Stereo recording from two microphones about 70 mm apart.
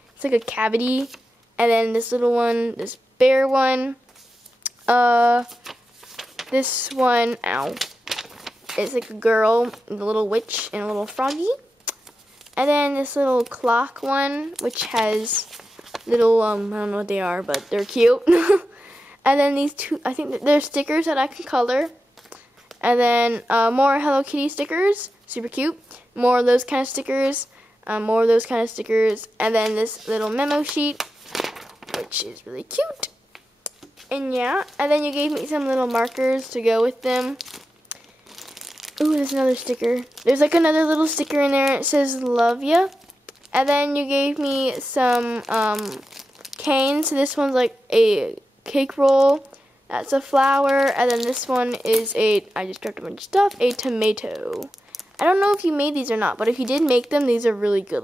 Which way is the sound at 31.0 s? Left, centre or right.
Centre.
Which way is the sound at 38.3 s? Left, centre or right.
Centre.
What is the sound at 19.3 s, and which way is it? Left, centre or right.
Speech, right.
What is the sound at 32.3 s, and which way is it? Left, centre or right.
Speech, centre.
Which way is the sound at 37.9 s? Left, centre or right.
Right.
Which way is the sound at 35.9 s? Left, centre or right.
Centre.